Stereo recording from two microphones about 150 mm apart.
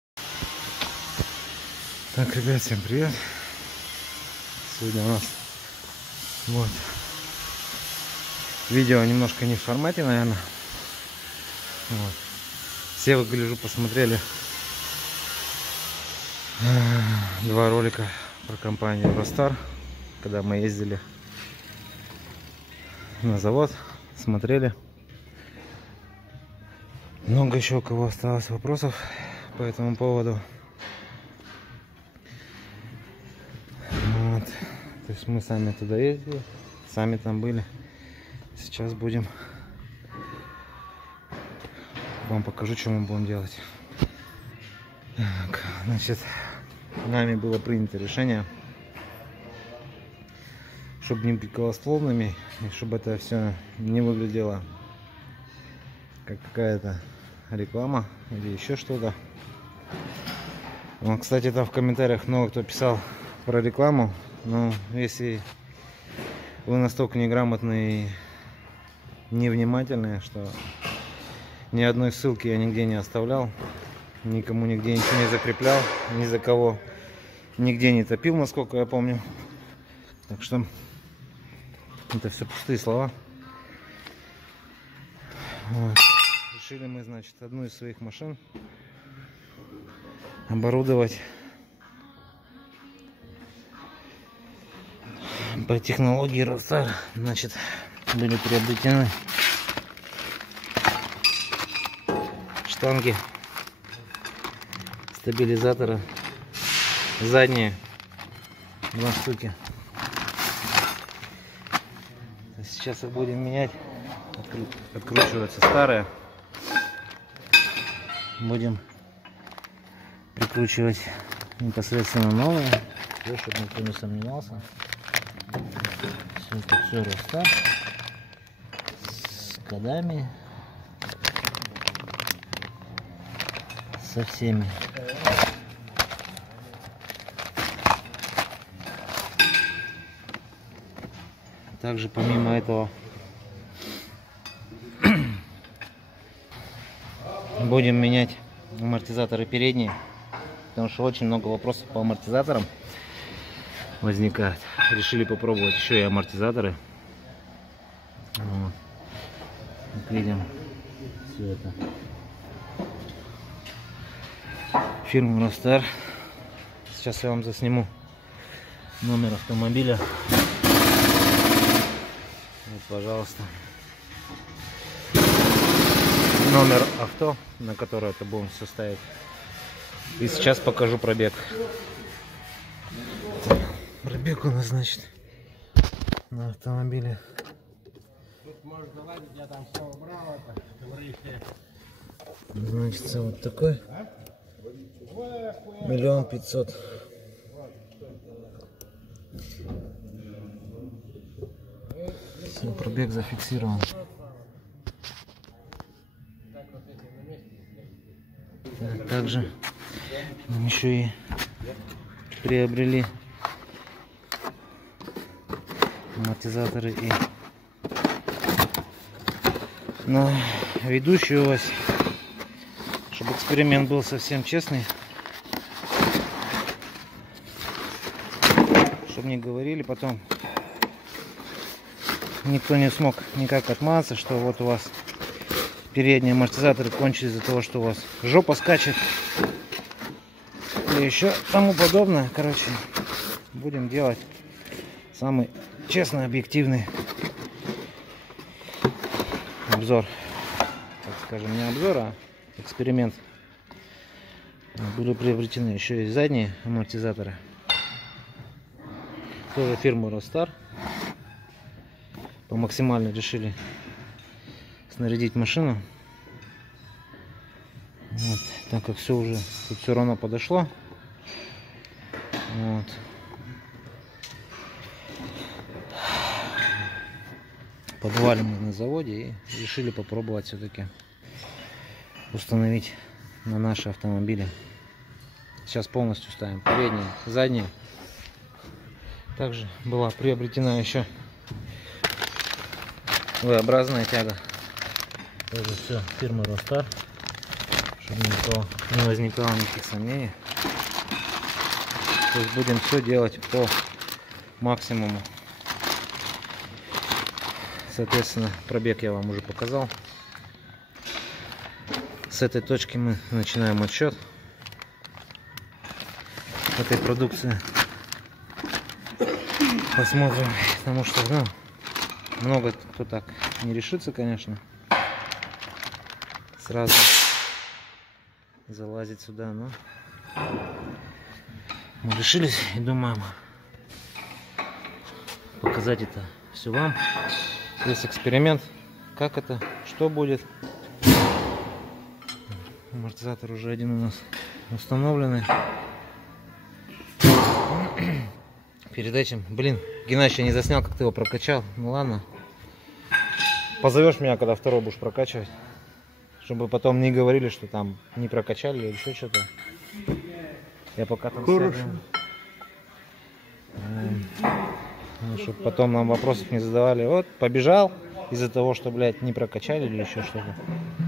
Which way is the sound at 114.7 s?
Centre (ahead or behind).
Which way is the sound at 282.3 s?
5° right (ahead or behind).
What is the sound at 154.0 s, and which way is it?
Speech, 10° right (ahead or behind).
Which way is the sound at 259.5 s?
Centre (ahead or behind).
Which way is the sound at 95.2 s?
5° right (ahead or behind).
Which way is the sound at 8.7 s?
Centre (ahead or behind).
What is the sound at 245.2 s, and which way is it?
Speech, 5° right (ahead or behind).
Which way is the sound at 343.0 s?
5° right (ahead or behind).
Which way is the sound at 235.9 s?
5° right (ahead or behind).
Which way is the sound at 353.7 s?
15° right (ahead or behind).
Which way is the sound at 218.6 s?
25° right (ahead or behind).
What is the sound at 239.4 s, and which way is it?
Speech, 15° right (ahead or behind).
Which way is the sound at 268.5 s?
5° right (ahead or behind).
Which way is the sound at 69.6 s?
10° right (ahead or behind).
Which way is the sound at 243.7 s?
15° right (ahead or behind).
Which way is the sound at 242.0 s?
15° right (ahead or behind).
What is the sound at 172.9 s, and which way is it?
Speech, 20° left (ahead or behind).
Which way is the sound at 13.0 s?
Centre (ahead or behind).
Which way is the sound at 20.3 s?
5° right (ahead or behind).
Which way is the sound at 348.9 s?
5° left (ahead or behind).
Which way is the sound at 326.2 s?
5° right (ahead or behind).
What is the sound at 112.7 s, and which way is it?
Speech, centre (ahead or behind).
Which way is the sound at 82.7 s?
Centre (ahead or behind).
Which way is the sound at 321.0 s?
25° right (ahead or behind).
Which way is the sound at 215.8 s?
15° right (ahead or behind).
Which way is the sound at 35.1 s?
20° left (ahead or behind).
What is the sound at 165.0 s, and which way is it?
Speech, 5° right (ahead or behind).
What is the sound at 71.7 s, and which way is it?
Speech, centre (ahead or behind).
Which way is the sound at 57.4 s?
5° right (ahead or behind).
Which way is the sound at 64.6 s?
Centre (ahead or behind).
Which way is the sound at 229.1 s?
10° right (ahead or behind).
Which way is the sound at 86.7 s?
5° right (ahead or behind).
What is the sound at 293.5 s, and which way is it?
Speech, centre (ahead or behind).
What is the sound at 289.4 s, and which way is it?
Speech, 5° left (ahead or behind).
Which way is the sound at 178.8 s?
Centre (ahead or behind).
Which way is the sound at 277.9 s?
5° right (ahead or behind).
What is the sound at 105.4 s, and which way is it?
Speech, 5° right (ahead or behind).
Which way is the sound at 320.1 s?
10° right (ahead or behind).